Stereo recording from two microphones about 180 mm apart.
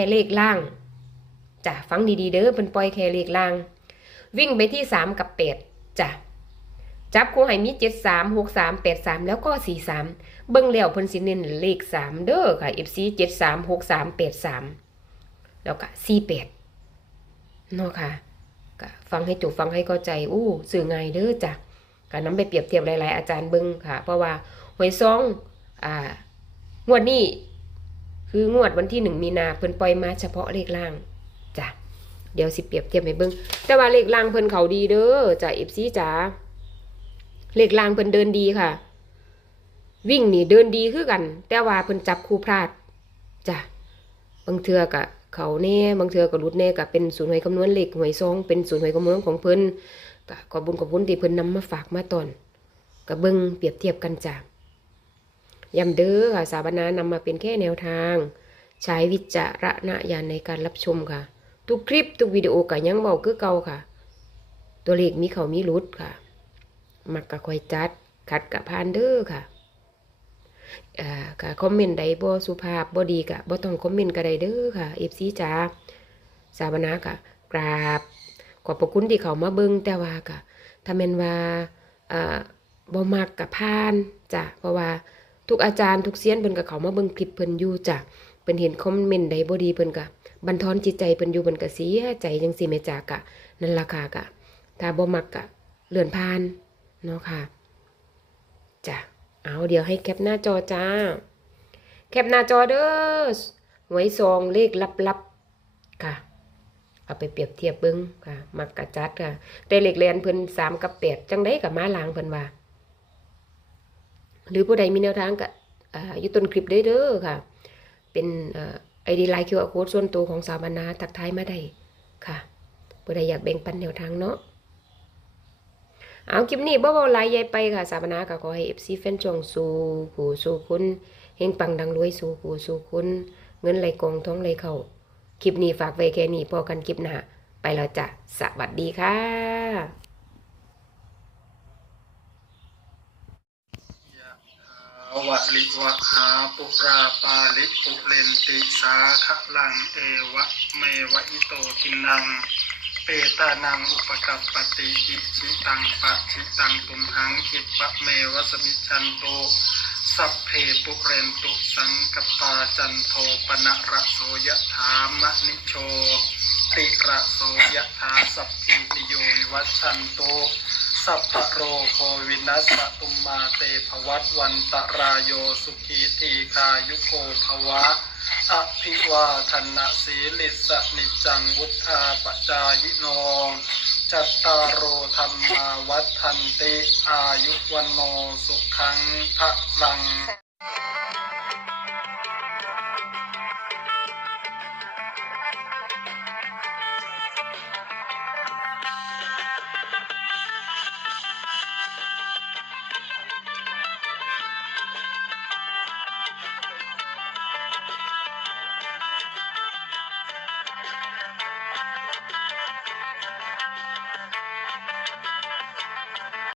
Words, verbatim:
เลขล่างจ้ะฟังดีๆเด้อเพิ่นปล่อยแค่เลขล่างวิ่งไปที่สามกับแปดจ้ะจับคู่ให้มีเจ็ดสาม หกสาม แปดสามแล้วก็สี่สามเบิ่งแล้วเพิ่นสิเน้นเลขสามเด้อค่ะ เอฟ ซี เจ็ดสาม หกสาม แปดสามแล้วก็สี่แปดเนาะค่ะก็ฟังให้จบฟังให้เข้าใจอู้สื่อง่ายเด้อจ้ะก็นำไปเปรียบเทียบหลายๆอาจารย์เบิ่งค่ะเพราะว่าหวยซองอ่างวดนี้คืองวดวันที่หนึ่งมีนาเพิ่นปล่อยมาเฉพาะเลขล่างจ้ะเดี๋ยวสิเปรียบเทียบให้เบิ่งแต่ว่าเลขล่างเพิ่นเขาดีเด้อจ้ะ เอฟ ซี จ๋าเลขล่างเพิ่นเดินดีค่ะวิ่งนี่เดินดีคือกันแต่ว่าเพิ่นจับคู่พลาดจ้ะบางเทื่อก็เขาแน่บางเทื่อก็หลุดแน่ก็เป็นศูนย์หวยคำนวณเลขหวยซองเป็นศูนย์หวยคำนวณของเพิ่นก็ขอบคุญขอบคุณที่เพิ่นนำมาฝากมาตอนก็เบิ่งเปรียบเทียบกันจ้ะย้ำเด้อค่ะสาบานานำมาเป็นแค่แนวทางใช้วิจารณญาณในการรับชมค่ะทุกคลิปทุกวิดีโอก็ยังเว้าคือเก่าค่ะตัวเลขมีเขามีหลุดค่ะมักก็ค่อยจัดขัดกับพานเด้อค่ะอ่าก็คอมเมนต์ใดบ่สุภาพบ่ดีก็บ่ต้องคอมเมนต์ก็ได้เด้อค่ะ เอฟ ซี จ๋าสาบานากะกราบขอบพระคุณที่เขามาเบิ่งแต่ว่าก็ถ้าแม่นว่าอ่าบ่มักก็พานจ้ะเพราะว่าทุกอาจารย์ทุกเซียนเพิ่นก็เข้ามาเบิ่งคลิปเพิ่นอยู่จ้ะเพิ่นเห็นคอมเมนต์ใดบ่ดีเพิ่นก็บั่นทอนจิตใจเพิ่นอยู่เพิ่นก็เสียใจจังซี่แม่จ้ะกะนั่นล่ะค่ะกะถ้าบ่มักก็เลื่อนผ่านเนาะค่ะจ้ะเอาเดี๋ยวให้แคปหน้าจอจ้าแคปหน้าจอเด้อหวยซองเลขลับๆค่ะเอาไปเปรียบเทียบเบิ่งค่ะมักกะจัดค่ะแต่เลขแลนเพิ่นสามกับแปดจังได๋ก็มาล้างเพิ่นว่าหรือผู้ใดมีแนวทางก็อ่าอยู่ต้นคลิปได้เด้อค่ะเป็นเอ่อ ไอ ดี ไลน์ คิว อาร์ Code ส่วนตัวของสาวบรรณาทักทายมาได้ค่ะผู้ใดอยากแบ่งปันแนวทางเนาะเอาคลิปนี้บ่เว้าหลายใหญ่ไปค่ะสาบนาก็ขอให้ เอฟ ซี แฟนช่องสู่ผู้สู่คุณเฮงปังดังรวยสู่ผู้สู่คุณเงินไหลกองท้องไหลเข้าคลิปนี้ฝากไว้แค่นี้พอกันคลิปหน้าไปแล้วจ้ะสวัสดีค่ะวะลิวะหาปุราปาลิปุเรนติสาคะลังเอวะเมวะอิโตทินังเปตานังอุปกัปปติอิชิตังปะชิตังตุมหังคิปะเมวะสมิชันโตสัพเพปุเรนตุสังกปาจันโทปนะระโสยถามะนิโชติระโสยถาสัพพิติโยวัชันโตสัพพะโรโควินัสสตุมมาเตภวัตวันตรายโยสุขีทีคายุโกภวะอภิวาทนาสีลิสนิจังวุธาปจายโนจัตตารโอธรรมาวัฏันติอายุวันโนสุขังพลัง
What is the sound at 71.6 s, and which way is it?
Speech, 10° left (ahead or behind).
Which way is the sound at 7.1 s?
10° left (ahead or behind).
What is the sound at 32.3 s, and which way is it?
Speech, 10° left (ahead or behind).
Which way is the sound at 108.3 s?
5° left (ahead or behind).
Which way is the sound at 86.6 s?
10° left (ahead or behind).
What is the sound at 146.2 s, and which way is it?
Speech, 30° right (ahead or behind).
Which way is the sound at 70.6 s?
15° left (ahead or behind).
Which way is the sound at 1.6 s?
5° left (ahead or behind).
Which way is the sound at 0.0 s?
10° left (ahead or behind).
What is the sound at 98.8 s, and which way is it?
Speech, 10° left (ahead or behind).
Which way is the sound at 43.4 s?
10° left (ahead or behind).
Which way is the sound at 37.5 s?
10° left (ahead or behind).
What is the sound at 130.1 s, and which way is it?
A woman's voice, 10° left (ahead or behind).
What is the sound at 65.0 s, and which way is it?
Speech, 10° left (ahead or behind).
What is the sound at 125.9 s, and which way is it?
A woman's voice, 5° left (ahead or behind).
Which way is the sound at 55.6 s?
10° left (ahead or behind).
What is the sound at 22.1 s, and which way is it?
Speech, 5° left (ahead or behind).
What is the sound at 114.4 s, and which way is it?
A woman's voice, 10° left (ahead or behind).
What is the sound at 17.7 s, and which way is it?
A woman's voice, 10° left (ahead or behind).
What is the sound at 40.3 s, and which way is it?
Speech, 15° left (ahead or behind).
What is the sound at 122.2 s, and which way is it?
Throat clearing, 10° left (ahead or behind).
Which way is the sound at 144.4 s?
30° right (ahead or behind).